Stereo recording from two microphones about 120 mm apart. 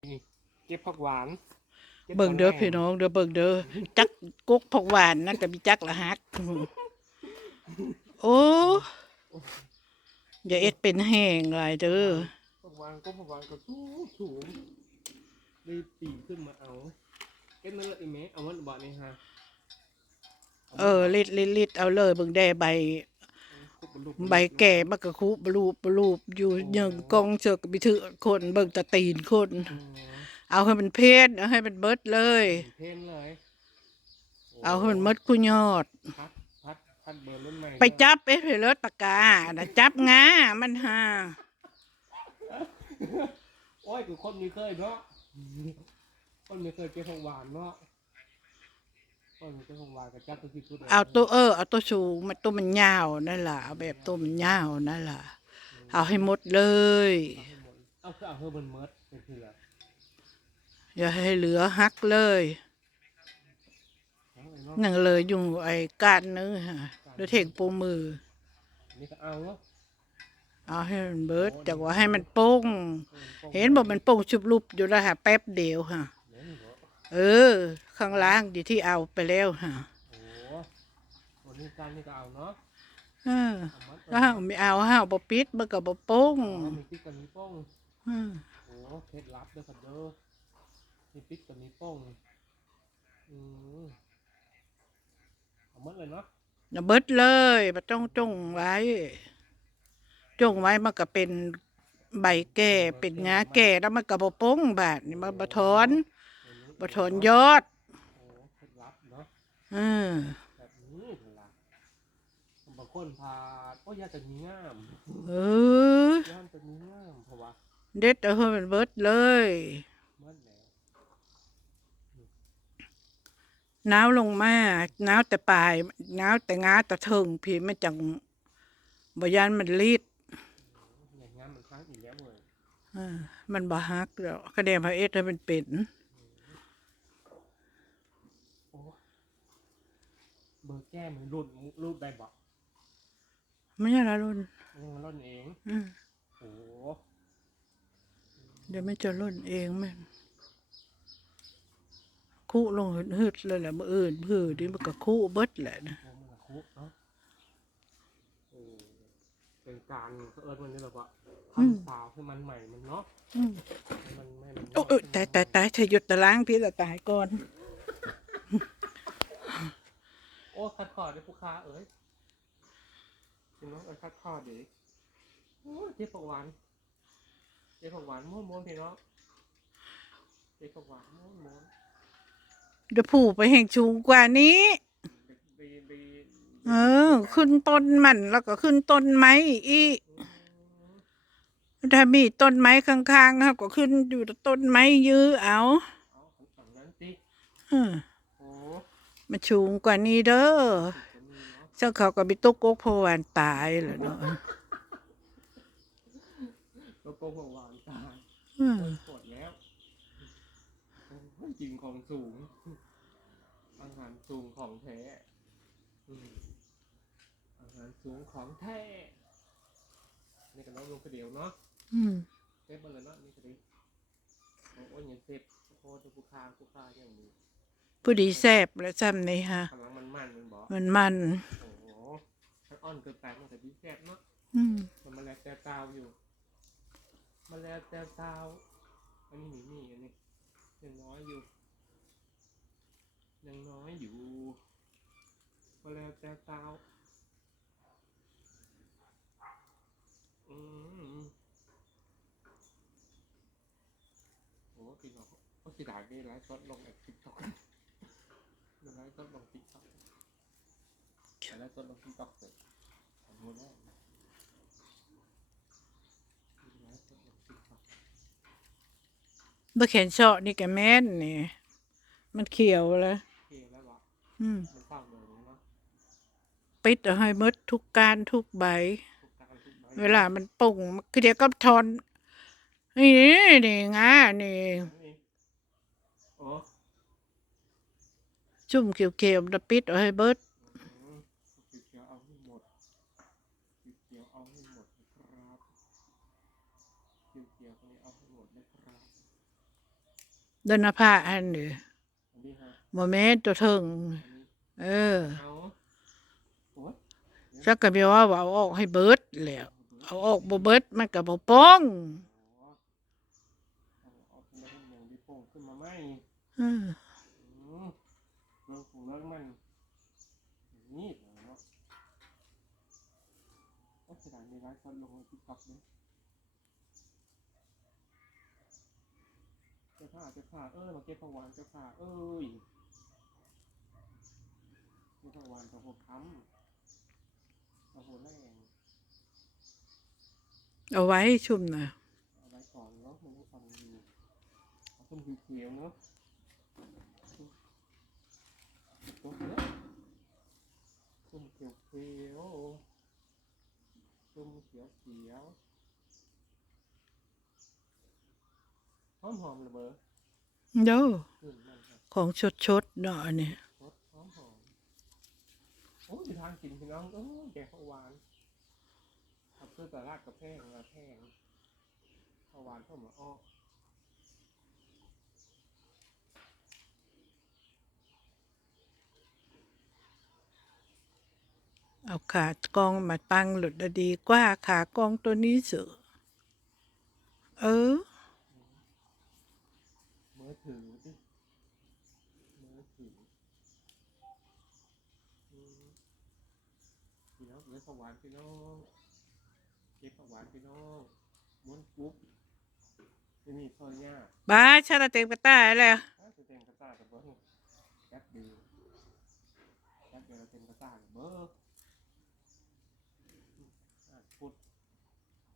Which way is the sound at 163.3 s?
90° left.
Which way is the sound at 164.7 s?
Centre (ahead or behind).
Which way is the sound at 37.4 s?
10° left (ahead or behind).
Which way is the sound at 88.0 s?
5° right (ahead or behind).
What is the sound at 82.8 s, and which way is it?
Speech, 5° right (ahead or behind).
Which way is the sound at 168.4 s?
5° left (ahead or behind).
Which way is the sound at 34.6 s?
10° left (ahead or behind).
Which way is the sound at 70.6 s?
Centre (ahead or behind).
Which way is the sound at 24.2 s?
5° left (ahead or behind).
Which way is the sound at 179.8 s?
15° right (ahead or behind).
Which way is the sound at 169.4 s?
Centre (ahead or behind).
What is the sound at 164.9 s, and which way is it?
Speech, 20° left (ahead or behind).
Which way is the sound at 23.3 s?
5° left (ahead or behind).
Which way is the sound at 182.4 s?
20° right (ahead or behind).